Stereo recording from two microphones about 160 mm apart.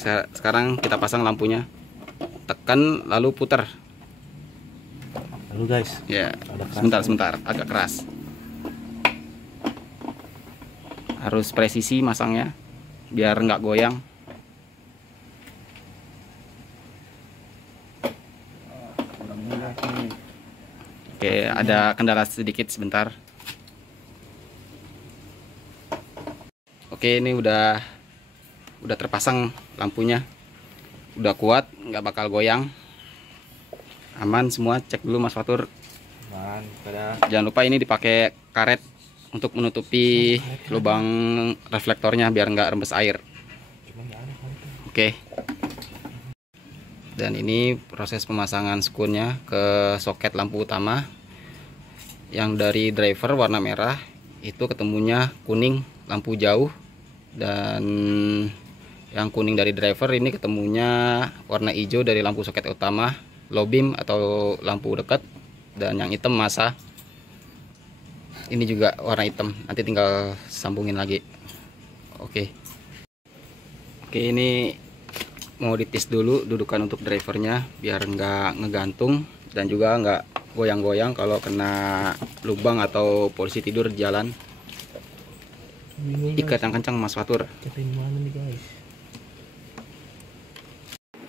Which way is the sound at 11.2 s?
5° left (ahead or behind).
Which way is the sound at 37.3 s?
5° right (ahead or behind).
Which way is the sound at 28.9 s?
Centre (ahead or behind).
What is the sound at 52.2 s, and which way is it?
Speech, 5° right (ahead or behind).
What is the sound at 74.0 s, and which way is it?
Speech, 5° right (ahead or behind).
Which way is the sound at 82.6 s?
5° right (ahead or behind).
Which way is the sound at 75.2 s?
5° right (ahead or behind).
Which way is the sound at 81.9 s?
10° left (ahead or behind).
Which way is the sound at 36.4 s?
55° right (ahead or behind).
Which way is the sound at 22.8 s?
5° left (ahead or behind).